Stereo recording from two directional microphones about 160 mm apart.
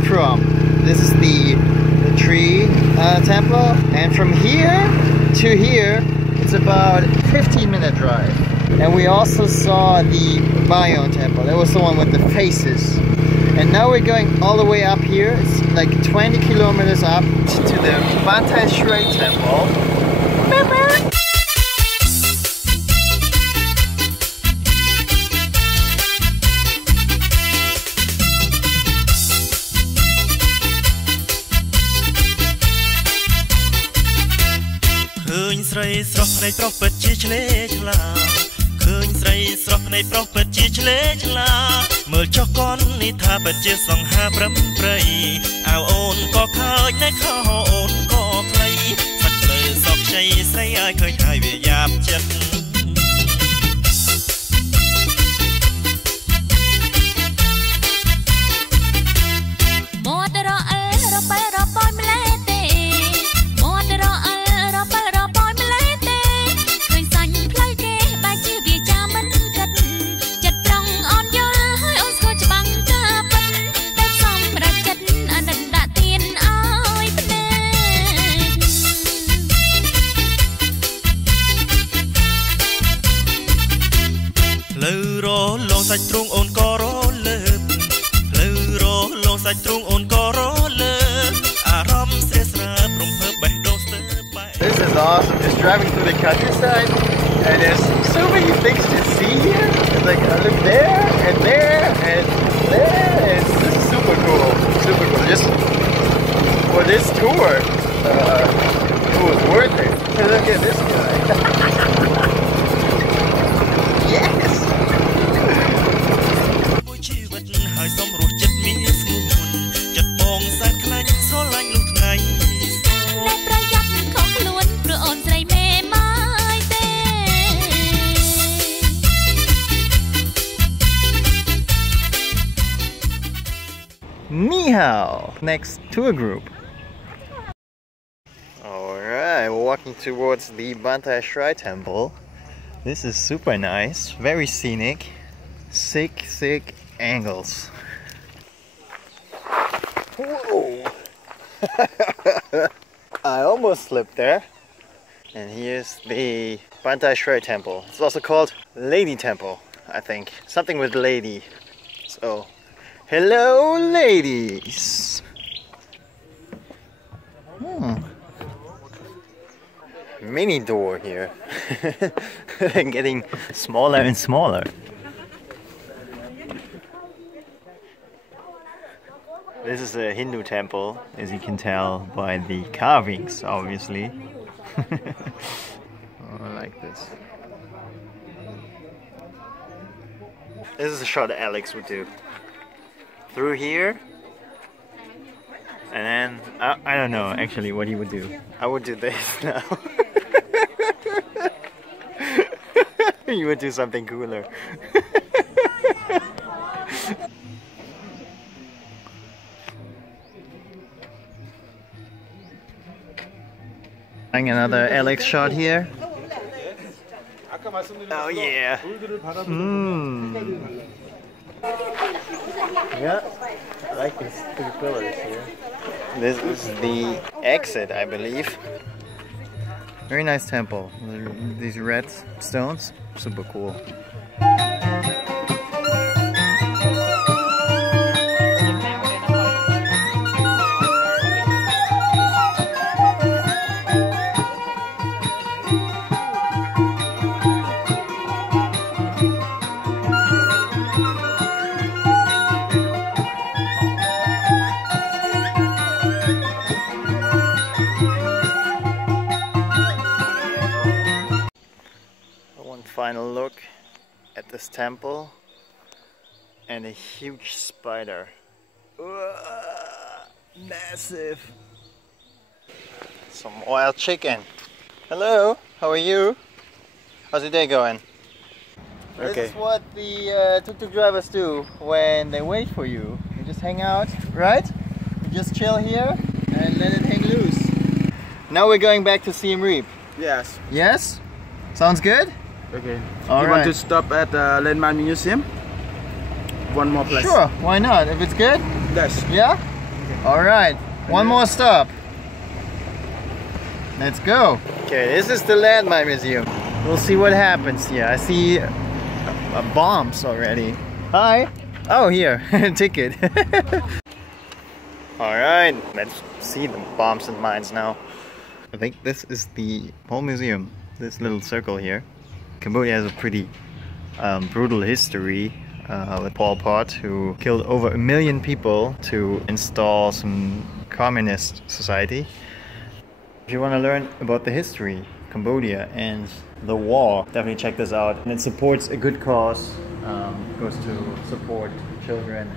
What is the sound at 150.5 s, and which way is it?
Speech, 35° left (ahead or behind).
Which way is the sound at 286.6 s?
90° left.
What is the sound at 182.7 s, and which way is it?
Speech, 5° left (ahead or behind).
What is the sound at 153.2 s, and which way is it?
Speech, 20° left (ahead or behind).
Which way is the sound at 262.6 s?
Centre (ahead or behind).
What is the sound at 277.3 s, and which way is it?
Speech, centre (ahead or behind).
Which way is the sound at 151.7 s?
10° left (ahead or behind).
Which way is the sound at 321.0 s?
20° right (ahead or behind).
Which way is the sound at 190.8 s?
Centre (ahead or behind).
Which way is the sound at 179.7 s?
5° left (ahead or behind).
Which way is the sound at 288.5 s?
10° left (ahead or behind).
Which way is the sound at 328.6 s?
10° left (ahead or behind).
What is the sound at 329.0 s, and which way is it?
Speech, 15° right (ahead or behind).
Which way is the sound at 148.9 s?
5° right (ahead or behind).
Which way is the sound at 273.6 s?
5° left (ahead or behind).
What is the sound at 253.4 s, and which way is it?
Music, 10° right (ahead or behind).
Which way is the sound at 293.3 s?
15° left (ahead or behind).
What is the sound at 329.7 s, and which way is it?
Speech, 5° right (ahead or behind).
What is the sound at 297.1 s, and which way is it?
Speech, 15° left (ahead or behind).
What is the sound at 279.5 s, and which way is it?
Speech, 25° left (ahead or behind).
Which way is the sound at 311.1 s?
30° left (ahead or behind).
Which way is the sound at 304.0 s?
20° left (ahead or behind).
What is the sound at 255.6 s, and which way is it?
Music, 5° right (ahead or behind).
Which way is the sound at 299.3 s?
10° left (ahead or behind).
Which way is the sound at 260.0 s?
10° right (ahead or behind).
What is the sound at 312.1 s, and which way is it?
Speech, centre (ahead or behind).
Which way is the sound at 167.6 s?
Centre (ahead or behind).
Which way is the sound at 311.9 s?
15° left (ahead or behind).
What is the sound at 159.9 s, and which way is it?
Speech, 5° left (ahead or behind).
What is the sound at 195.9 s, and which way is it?
Speech, centre (ahead or behind).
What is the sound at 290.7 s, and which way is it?
Speech, 20° left (ahead or behind).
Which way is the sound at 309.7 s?
5° left (ahead or behind).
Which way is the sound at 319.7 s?
Centre (ahead or behind).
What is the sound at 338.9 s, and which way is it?
Speech, 30° right (ahead or behind).